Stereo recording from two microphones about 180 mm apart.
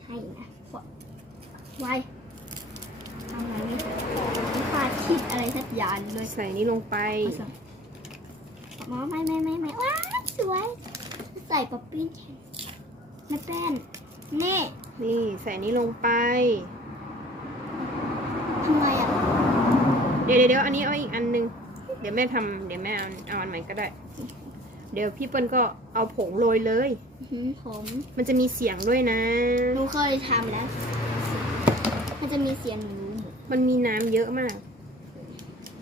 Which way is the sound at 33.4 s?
50° right (ahead or behind).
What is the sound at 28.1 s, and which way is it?
A woman's voice, 55° right (ahead or behind).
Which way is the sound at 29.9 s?
25° right (ahead or behind).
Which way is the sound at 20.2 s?
45° right (ahead or behind).